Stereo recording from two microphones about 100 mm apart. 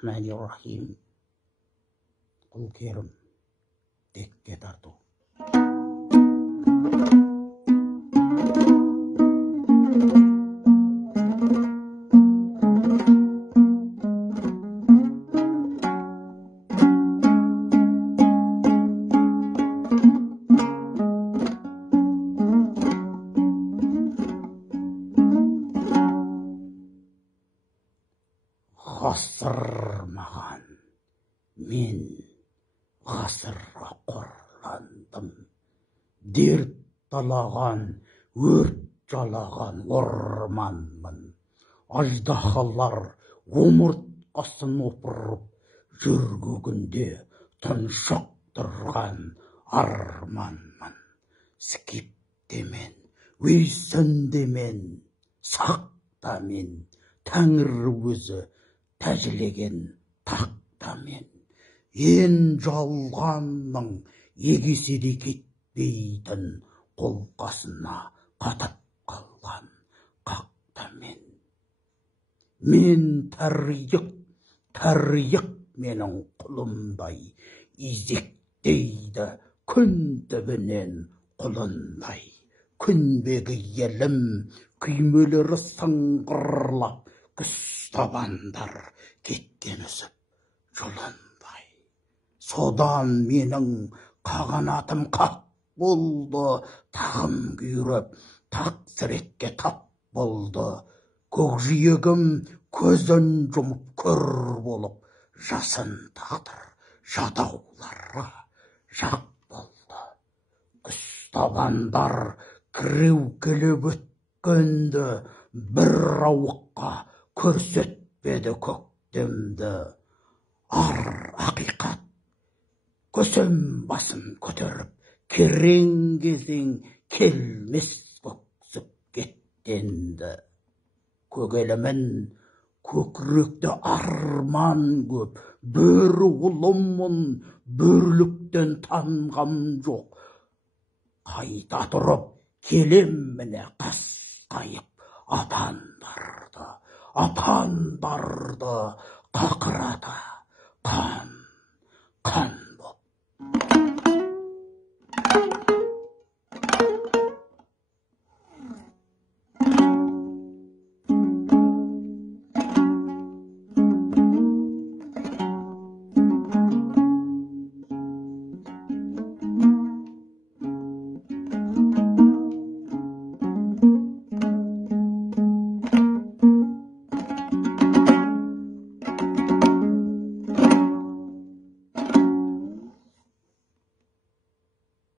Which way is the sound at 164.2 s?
5° right (ahead or behind).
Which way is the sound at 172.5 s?
Centre (ahead or behind).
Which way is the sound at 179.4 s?
Centre (ahead or behind).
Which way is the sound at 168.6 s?
Centre (ahead or behind).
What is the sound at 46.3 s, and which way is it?
Speech, 15° left (ahead or behind).